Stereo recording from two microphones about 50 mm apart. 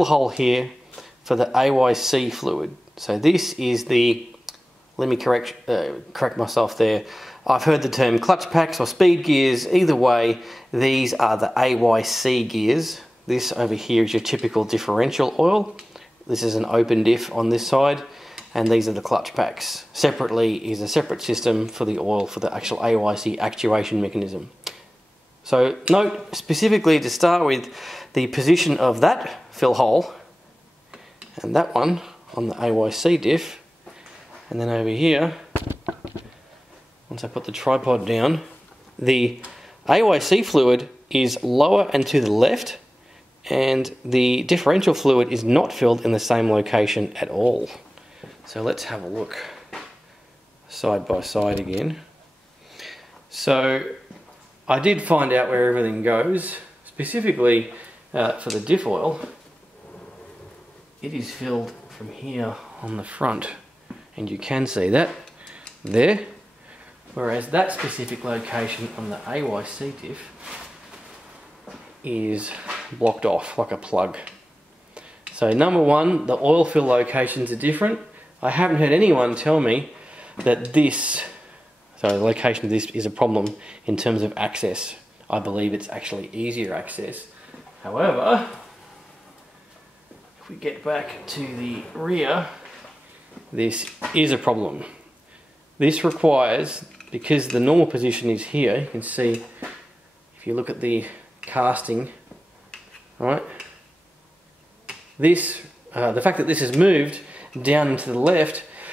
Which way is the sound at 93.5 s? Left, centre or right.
Right.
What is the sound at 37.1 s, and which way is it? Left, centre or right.
Speech, centre.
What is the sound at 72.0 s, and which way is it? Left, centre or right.
Speech, right.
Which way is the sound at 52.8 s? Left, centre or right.
Centre.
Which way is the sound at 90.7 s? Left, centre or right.
Centre.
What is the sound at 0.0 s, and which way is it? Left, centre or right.
Speech, centre.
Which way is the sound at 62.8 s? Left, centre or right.
Right.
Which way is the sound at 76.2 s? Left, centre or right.
Right.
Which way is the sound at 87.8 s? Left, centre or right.
Centre.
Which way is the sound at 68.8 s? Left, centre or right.
Centre.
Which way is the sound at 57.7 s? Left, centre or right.
Right.